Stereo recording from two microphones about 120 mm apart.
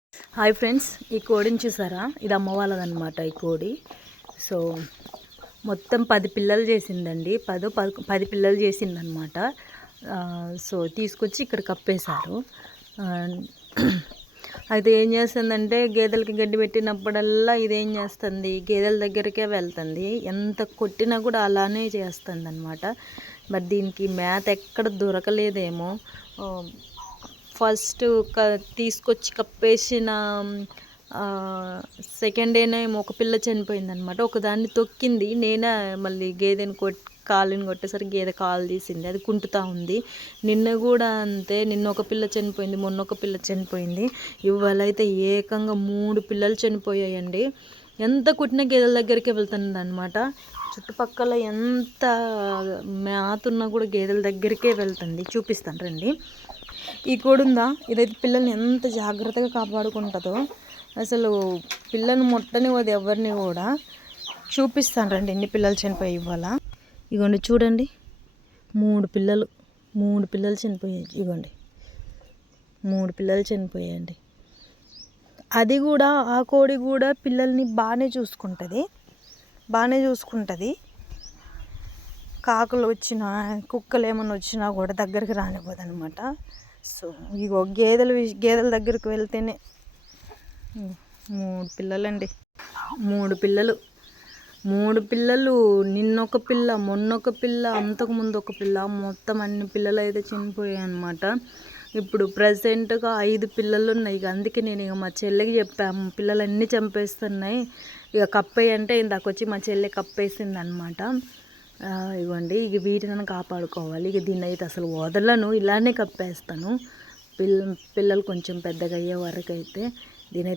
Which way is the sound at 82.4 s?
5° right (ahead or behind).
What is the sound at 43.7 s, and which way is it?
Speech, 15° right (ahead or behind).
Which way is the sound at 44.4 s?
35° right (ahead or behind).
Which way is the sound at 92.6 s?
20° right (ahead or behind).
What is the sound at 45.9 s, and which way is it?
Speech, 40° right (ahead or behind).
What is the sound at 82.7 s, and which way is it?
Speech, 20° right (ahead or behind).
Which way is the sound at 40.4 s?
35° right (ahead or behind).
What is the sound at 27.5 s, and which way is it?
Speech, 30° right (ahead or behind).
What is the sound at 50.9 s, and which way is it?
Speech, 5° left (ahead or behind).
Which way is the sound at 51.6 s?
30° right (ahead or behind).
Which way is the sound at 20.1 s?
25° right (ahead or behind).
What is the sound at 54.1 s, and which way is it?
Speech, 10° right (ahead or behind).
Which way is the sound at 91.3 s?
15° right (ahead or behind).